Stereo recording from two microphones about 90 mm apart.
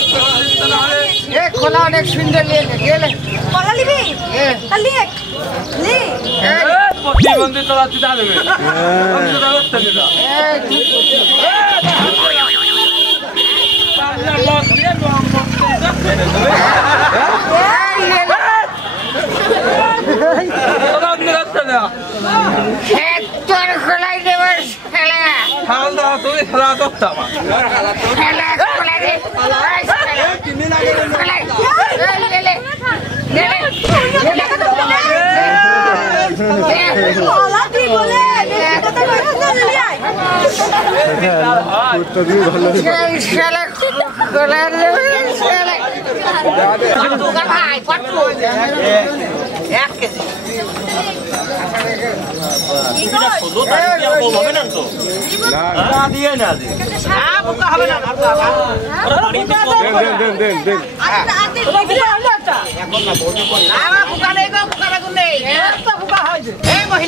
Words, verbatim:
एक खोला और एक सुंदर ले ले ले खोला ली भी ले ले ले पति बंदी तो आती डाले में बंदी तो आती चलेगा हेक्टर खोला दे बस खेला हाल दा तो खेला तो तमा खेला खोला दे कितने लगे खोला ले ले ले ले ले खोला दी बोले तो तो ले ले आई तो भी ভালো খেলা खोला दे खेला का भाई पटू एक के এটা ষোলো তারিখ কি কম হবে না তো না দিয়ে না দে হ্যাঁ বুকা হবে না বাড়িতে দেন দেন দেন দেন আচ্ছা আতে বুকা হলো তো এখন না বড় কোন না বুকা নেই গো বুকা লাগুন নেই এত বুকা হইছে এই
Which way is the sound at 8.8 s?
40° left (ahead or behind).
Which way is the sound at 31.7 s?
15° left (ahead or behind).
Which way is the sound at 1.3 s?
5° left (ahead or behind).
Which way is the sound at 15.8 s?
10° right (ahead or behind).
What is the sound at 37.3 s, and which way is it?
Chatter, 10° left (ahead or behind).